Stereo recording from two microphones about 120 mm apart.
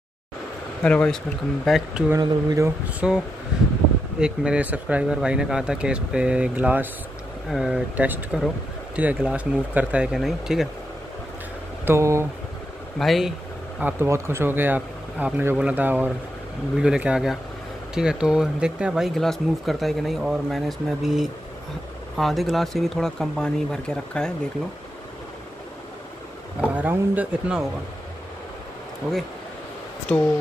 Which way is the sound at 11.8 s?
20° right (ahead or behind).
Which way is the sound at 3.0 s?
5° right (ahead or behind).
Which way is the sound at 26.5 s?
10° right (ahead or behind).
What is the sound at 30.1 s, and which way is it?
Speech, 10° left (ahead or behind).